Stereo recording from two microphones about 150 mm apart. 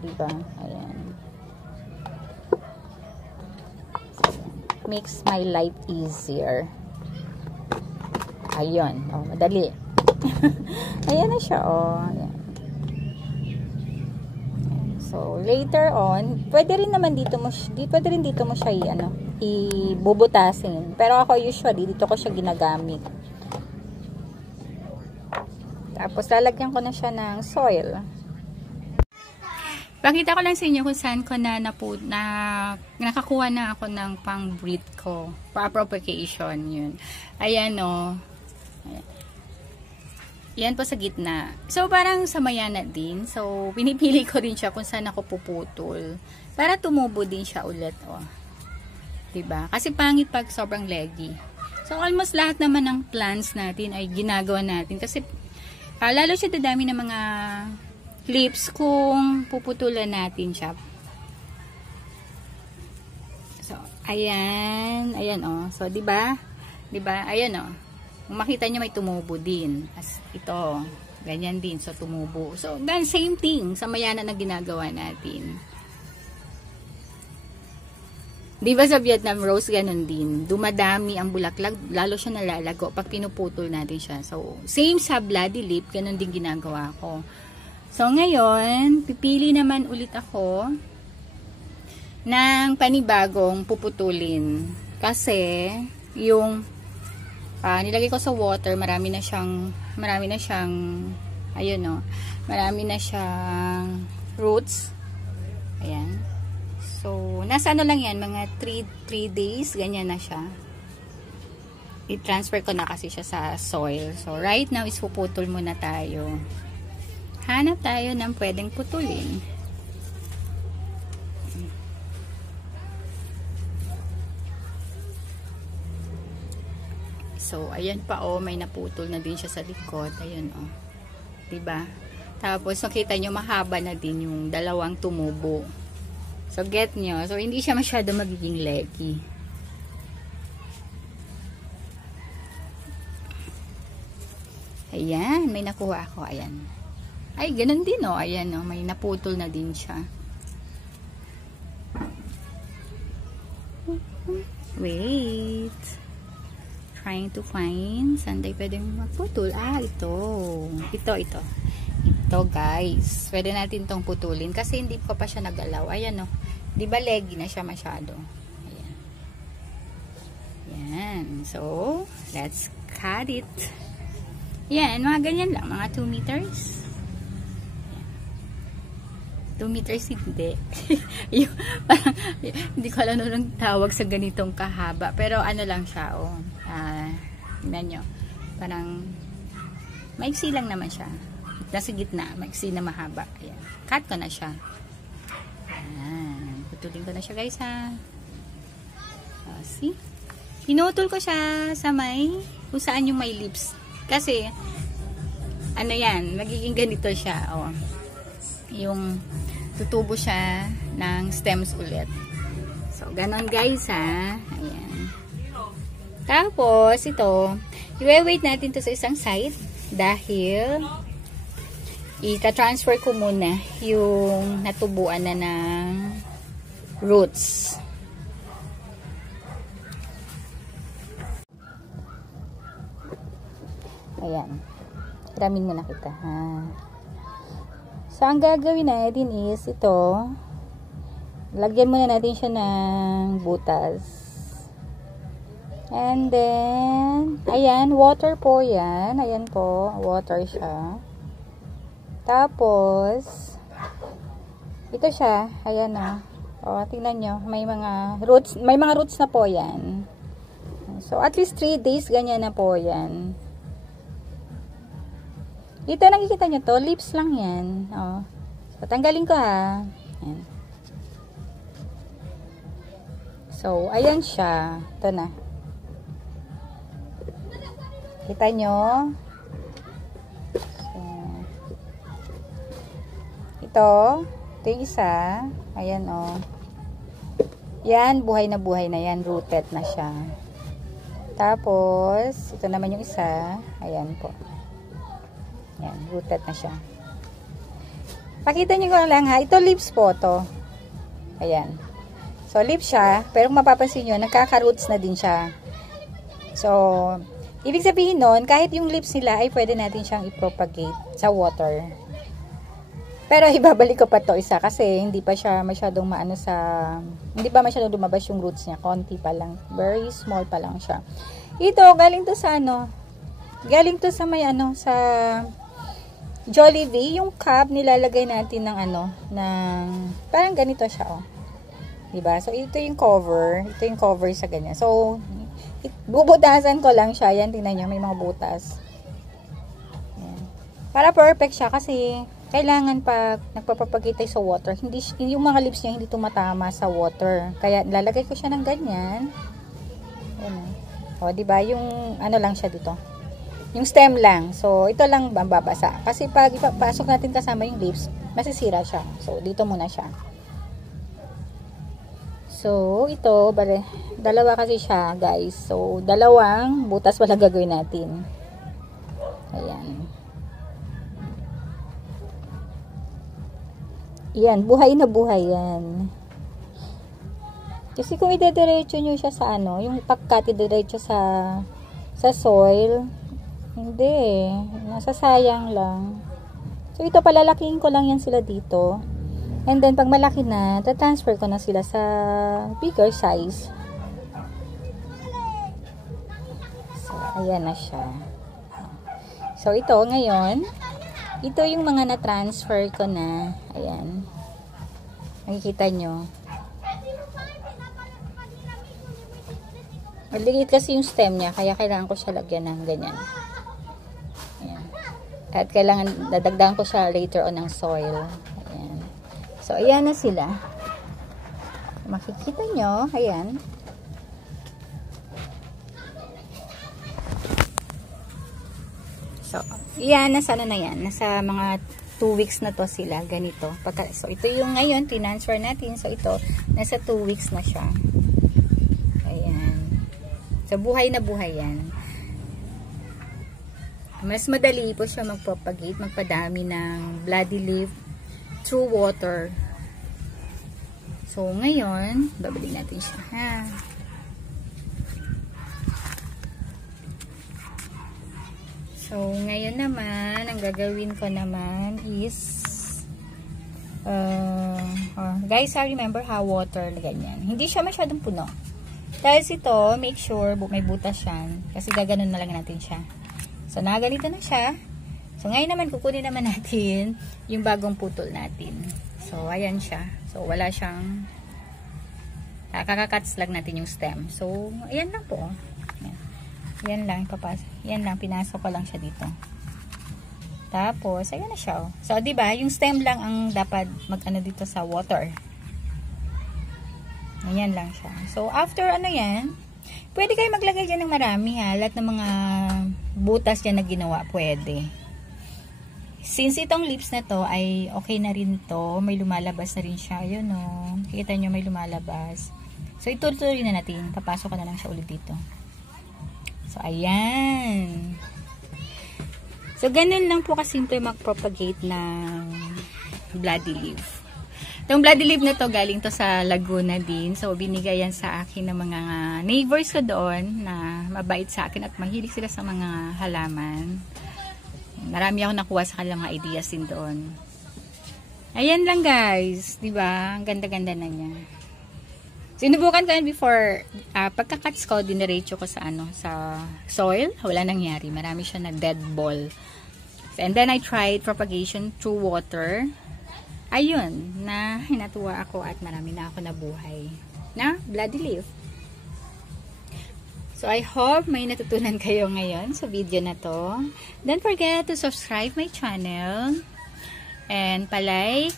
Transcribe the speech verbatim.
Diba? Ayan. Makes my life easier. Ayun. Oh, madali. Ayan na siya. Oh. Ayan. So, later on, pwede rin naman dito mo, pwede rin dito mo siya i, ano, ibubutasin. Pero ako usually, dito ko siya ginagamit. Tapos, lalagyan ko na siya ng soil. Pakita ko lang sa inyo kung saan ko na, napu, na nakakuha na ako ng pang-breed ko. For appropriation, yun. Ayan, o. Ayan. Yan po sa gitna. So, parang sa mayana din. So, pinipili ko din siya kung saan ako puputol. Para tumubo din siya ulit, o. Diba? Kasi pangit pag sobrang leggy. So, almost lahat naman ng plants natin ay ginagawa natin. Kasi, uh, lalo siya dadami ng mga clips kung puputulan natin siya. So, ayan. Ayan, o. So, diba? Diba? Ayan, o. Kung makita nyo, may tumubo din. As ito. Ganyan din. So, tumubo. So, then, same thing sa mayana na ginagawa natin. Diba sa Vietnam rose, ganun din. Dumadami ang bulaklak. Lalo siya nalalago pag pinuputol natin siya. So, same sa bloody leaf. Ganun din ginagawa ko. So, ngayon, pipili naman ulit ako ng panibagong puputulin. Kasi, yung Uh, nilagay ko sa water, marami na siyang, marami na siyang, ayun o, marami na siyang roots. Ayan. So, nasa ano lang yan, mga three days, ganyan na siya. I-transfer ko na kasi siya sa soil. So, right now is puputol muna tayo. Hanap tayo ng pwedeng putulin. So, ayan pa, oh, may naputol na din siya sa likod. Ayan, oh. Diba? Tapos, makita nyo, mahaba na din yung dalawang tumubo. So, get nyo. So, hindi siya masyado magiging leggy. Ayan, may nakuha ako. Ayan. Ay, ganun din, oh. Ayan, oh, may naputol na din siya. Wait. Trying to find saan tayo pwedeng magputol. Ah, ito. Ito, ito. Ito, guys. Pwede natin tong putulin kasi hindi ko pa siya nagalaw. Ayan, o. Di ba leggy na siya masyado? Ayan. Ayan. So, let's cut it. Ayan, mga ganyan lang. Mga two meters. two meters hindi. Yung, parang, hindi ko alam nung tawag sa ganitong kahaba. Pero ano lang siya, oh. Ah, tingnan nyo. Parang maiksi lang naman siya. Nasa gitna, maiksi na mahaba. Ayan. Cut ko na siya. Ayan. Putulin ko na siya, guys, ha. Oh, see? Pinutol ko siya sa may kung saan yung may lips. Kasi ano yan, magiging ganito siya. Oh. Yung tutubo siya ng stems ulit. So, ganon, guys, ha. Ayan. Tapos, ito, i-wait natin to sa isang side dahil i-transfer ko muna yung natubuan na ng roots. Ayan. Ramin muna kita, ha. So, ang gagawin natin is ito, lagyan muna natin siya ng butas. And then, ayan, water po yan. Ayan po, water siya. Tapos, ito siya. Ayan o. O, tingnan nyo. May mga roots, may mga roots na po yan. So, at least three days, ganyan na po yan. Ito, nakikita nyo to. Lips lang yan. O. So, tanggalin ko ha. Ayan. So, ayan siya. Ito na. Kita nyo. So, ito. Ito yung isa. Ayan, o. Oh. Yan, buhay na buhay na yan. Rooted na siya. Tapos, ito naman yung isa. Ayan po. Yan, butat na siya. Pakita nyo ko lang ha, ito lips po to. Ayan. So, lips siya, pero kung mapapansin nyo, nagkaka-roots na din siya. So, ibig sabihin nun, kahit yung lips nila ay pwede natin siyang i-propagate sa water. Pero ibabalik ko pa to isa kasi hindi pa siya masyadong maano sa, hindi pa masyadong lumabas yung roots niya. Konti pa lang. Very small pa lang siya. Ito, galing to sa ano, galing to sa may ano, sa Jollibee. Yung cup, nilalagay natin ng ano, ng, parang ganito siya, oh. Diba? So, ito yung cover. Ito yung cover sa ganyan. So, it, bubutasan ko lang siya. Yan, tingnan nyo, may mga butas. Yan. Para perfect siya kasi, kailangan pag nagpapapagitay sa water, hindi, yung mga lips niya hindi tumatama sa water. Kaya lalagay ko siya ng ganyan. Ayan. O, diba? Yung ano lang siya dito. Yung stem lang. So, ito lang babasa. Kasi pag ipapasok natin kasama yung lips, masisira siya. So, dito muna siya. So, ito, bale, dalawa kasi siya, guys. So, dalawang butas pala gagawin natin. Ayan. Yan, buhay na buhay yan. Kasi kung idediretso nyo siya sa ano, yung pagkat idediretso sa sa soil, hindi, nasasayang lang. So, ito palalakihin ko lang yan sila dito. And then, pag malaki na, tatransfer ko na sila sa bigger size. So, ayan na siya. So, ito, ngayon, ito yung mga na-transfer ko na. Ayan. Makikita nyo. Maliit kasi yung stem niya, kaya kailangan ko siya lagyan ng ganyan. Ayan. At kailangan, dadagdagan ko siya later on ng soil. Ayan. So, ayan na sila. Makikita nyo. Ayan. So, yan, nasa ano na yan. Nasa mga two weeks na to sila. Ganito. Pagka, so, ito yung ngayon, tinransfer natin. So, ito, nasa two weeks na siya. Ayan. So, buhay na buhay yan. Mas madali po siya magpapagate, magpadami ng bloody leaf through water. So, ngayon, babalik natin siya, ha? So, ngayon naman, ang gagawin ko naman is, uh, oh, guys, I remember how water, ganyan. Hindi siya masyadong puno. Dahil ito, make sure may butas yan. Kasi gaganon na lang natin siya. So, nakaganito na siya. So, ngayon naman, kukunin naman natin yung bagong putol natin. So, ayan siya. So, wala siyang, kakakats lang natin yung stem. So, ayan lang po. Ayan. Yan lang, papasok. Yan lang, pinasok ko lang siya dito. Tapos, ayan na siya. Oh. So, diba, yung stem lang ang dapat mag-ano dito sa water. Ayan lang siya. So, after ano yan, pwede kayo maglagay dyan ng marami ha. Lahat ng mga butas dyan na ginawa, pwede. Since itong lips na to ay okay na rin to, may lumalabas na rin siya. Yun o. Oh. Kita nyo may lumalabas. So, ituloy na natin. Papasok ko na lang siya ulit dito. So, ayan. So, ganun lang po kasimple mag-propagate ng bloody leaf. Itong bloody leaf na to, galing to sa Laguna din. So, binigay yan sa akin ng mga neighbors ko doon na mabait sa akin at mahilig sila sa mga halaman. Marami ako nakuha sa kanilang mga ideas din doon. Ayan lang guys. Diba? Ang ganda-ganda na niya. Sinubukan ko yan before, uh, pagka-cuts ko, diniretso ko sa ano, sa soil, wala nangyari. Marami siya na dead ball. So, and then I tried propagation through water. Ayun, na hinatuwa ako at marami na ako nabuhay. Na, bloody leaf. So, I hope may natutunan kayo ngayon sa video na to. Don't forget to subscribe my channel. And palike.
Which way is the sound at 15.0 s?
15° right (ahead or behind).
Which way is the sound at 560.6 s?
5° left (ahead or behind).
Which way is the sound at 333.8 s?
30° right (ahead or behind).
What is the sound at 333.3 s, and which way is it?
Speech, 45° right (ahead or behind).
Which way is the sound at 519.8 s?
5° left (ahead or behind).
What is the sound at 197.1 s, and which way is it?
A woman's voice, 5° left (ahead or behind).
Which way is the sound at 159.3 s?
25° right (ahead or behind).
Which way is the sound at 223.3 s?
15° right (ahead or behind).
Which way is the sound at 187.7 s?
5° right (ahead or behind).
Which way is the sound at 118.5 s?
5° right (ahead or behind).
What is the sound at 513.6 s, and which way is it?
A woman's voice, centre (ahead or behind).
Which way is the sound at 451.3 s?
20° left (ahead or behind).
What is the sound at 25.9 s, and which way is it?
A woman's voice, 20° right (ahead or behind).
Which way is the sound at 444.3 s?
20° left (ahead or behind).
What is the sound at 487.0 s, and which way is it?
A woman's voice, 10° left (ahead or behind).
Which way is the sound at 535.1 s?
Centre (ahead or behind).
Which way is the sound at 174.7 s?
Centre (ahead or behind).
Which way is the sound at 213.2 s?
15° left (ahead or behind).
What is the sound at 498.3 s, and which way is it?
A woman's voice, 5° left (ahead or behind).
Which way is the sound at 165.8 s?
5° left (ahead or behind).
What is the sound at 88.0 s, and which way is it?
A woman's voice, 15° right (ahead or behind).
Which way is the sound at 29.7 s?
Centre (ahead or behind).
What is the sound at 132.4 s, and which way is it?
A woman's voice, 5° left (ahead or behind).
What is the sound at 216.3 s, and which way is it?
A child's voice, centre (ahead or behind).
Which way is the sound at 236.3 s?
20° right (ahead or behind).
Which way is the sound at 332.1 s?
30° right (ahead or behind).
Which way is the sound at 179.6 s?
Centre (ahead or behind).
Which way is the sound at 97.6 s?
5° right (ahead or behind).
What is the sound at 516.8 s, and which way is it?
A woman's voice, 5° left (ahead or behind).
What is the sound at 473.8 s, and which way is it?
A woman's voice, 15° left (ahead or behind).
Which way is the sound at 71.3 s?
5° right (ahead or behind).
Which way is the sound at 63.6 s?
10° right (ahead or behind).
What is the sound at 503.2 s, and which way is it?
A woman's voice, 10° left (ahead or behind).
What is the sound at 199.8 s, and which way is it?
A woman's voice, centre (ahead or behind).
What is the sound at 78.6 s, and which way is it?
A woman's voice, 5° right (ahead or behind).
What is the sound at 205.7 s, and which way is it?
A woman's voice, 5° left (ahead or behind).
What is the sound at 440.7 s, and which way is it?
A woman's voice, 15° left (ahead or behind).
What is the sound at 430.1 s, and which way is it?
A woman's voice, 15° left (ahead or behind).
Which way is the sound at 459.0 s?
15° left (ahead or behind).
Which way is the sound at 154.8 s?
10° left (ahead or behind).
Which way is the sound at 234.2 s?
25° right (ahead or behind).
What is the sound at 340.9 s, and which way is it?
A woman's voice, 40° right (ahead or behind).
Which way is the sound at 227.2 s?
Centre (ahead or behind).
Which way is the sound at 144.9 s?
Centre (ahead or behind).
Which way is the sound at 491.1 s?
Centre (ahead or behind).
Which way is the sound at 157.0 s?
10° left (ahead or behind).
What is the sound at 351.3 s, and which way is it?
A woman's voice, 30° right (ahead or behind).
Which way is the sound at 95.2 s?
15° right (ahead or behind).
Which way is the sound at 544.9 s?
5° right (ahead or behind).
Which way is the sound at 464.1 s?
15° left (ahead or behind).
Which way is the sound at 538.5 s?
5° right (ahead or behind).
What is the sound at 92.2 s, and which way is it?
A woman's voice, centre (ahead or behind).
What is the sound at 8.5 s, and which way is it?
A woman's voice, 20° right (ahead or behind).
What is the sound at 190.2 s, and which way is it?
A woman's voice, centre (ahead or behind).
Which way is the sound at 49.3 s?
5° right (ahead or behind).